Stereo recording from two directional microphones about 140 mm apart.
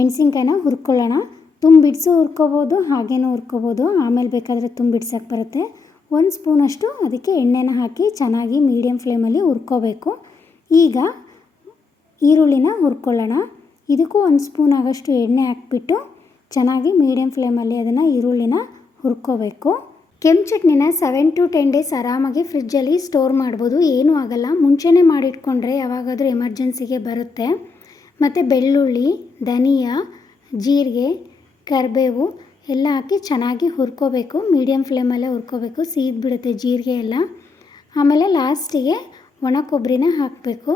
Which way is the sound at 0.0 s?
25° left (ahead or behind).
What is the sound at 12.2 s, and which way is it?
A woman's voice, 20° left (ahead or behind).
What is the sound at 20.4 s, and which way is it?
A woman's voice, 20° left (ahead or behind).